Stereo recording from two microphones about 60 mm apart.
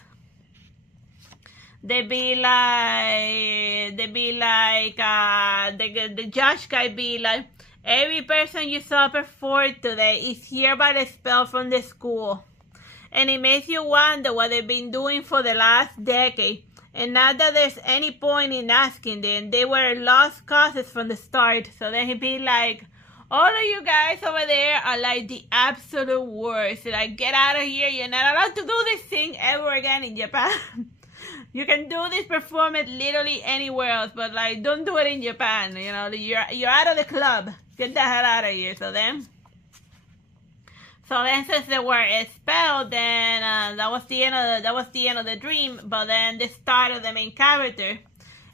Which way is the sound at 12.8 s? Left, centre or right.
Left.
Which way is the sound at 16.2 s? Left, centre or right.
Left.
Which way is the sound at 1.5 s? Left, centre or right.
Left.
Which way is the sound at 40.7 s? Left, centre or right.
Left.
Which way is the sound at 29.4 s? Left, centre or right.
Left.